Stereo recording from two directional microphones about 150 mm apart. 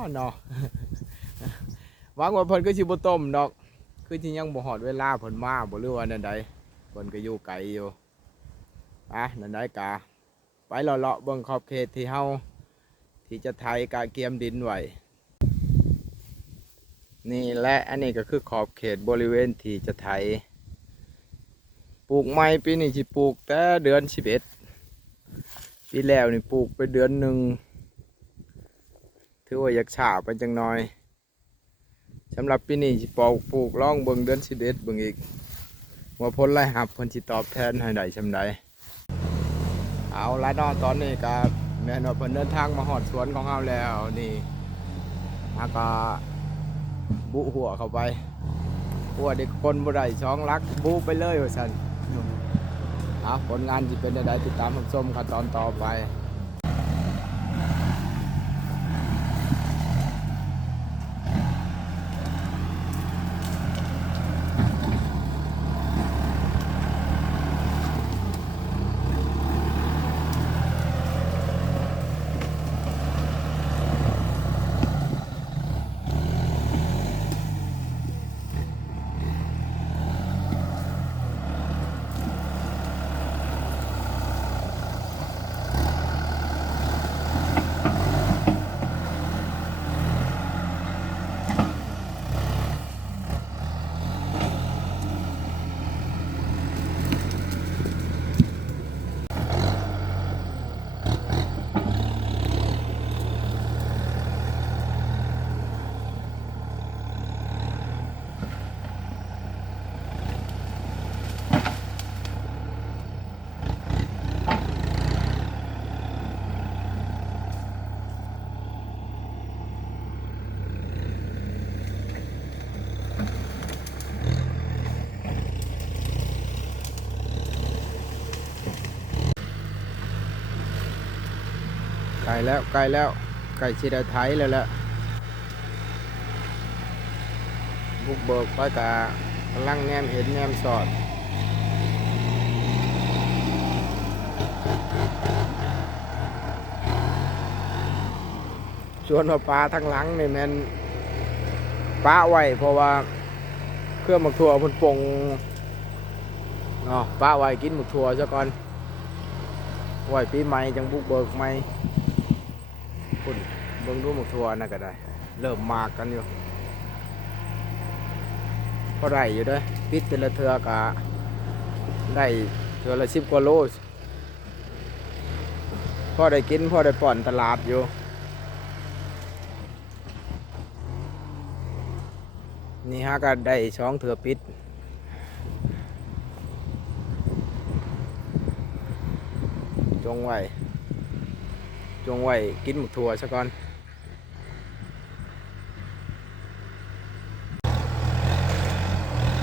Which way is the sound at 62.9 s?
5° left (ahead or behind).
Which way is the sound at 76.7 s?
45° left (ahead or behind).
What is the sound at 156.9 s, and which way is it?
Speech, 5° right (ahead or behind).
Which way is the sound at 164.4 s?
5° right (ahead or behind).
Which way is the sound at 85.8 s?
25° left (ahead or behind).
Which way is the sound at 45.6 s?
15° left (ahead or behind).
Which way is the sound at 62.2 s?
5° left (ahead or behind).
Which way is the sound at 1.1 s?
Centre (ahead or behind).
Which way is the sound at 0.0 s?
Centre (ahead or behind).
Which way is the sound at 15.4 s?
Centre (ahead or behind).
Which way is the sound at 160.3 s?
10° left (ahead or behind).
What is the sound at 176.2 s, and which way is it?
Speech, 5° left (ahead or behind).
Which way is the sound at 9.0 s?
Centre (ahead or behind).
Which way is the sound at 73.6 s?
10° left (ahead or behind).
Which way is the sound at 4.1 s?
Centre (ahead or behind).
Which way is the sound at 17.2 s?
Centre (ahead or behind).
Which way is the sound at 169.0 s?
15° right (ahead or behind).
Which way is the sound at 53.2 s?
30° right (ahead or behind).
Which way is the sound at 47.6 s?
10° left (ahead or behind).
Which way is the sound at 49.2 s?
10° right (ahead or behind).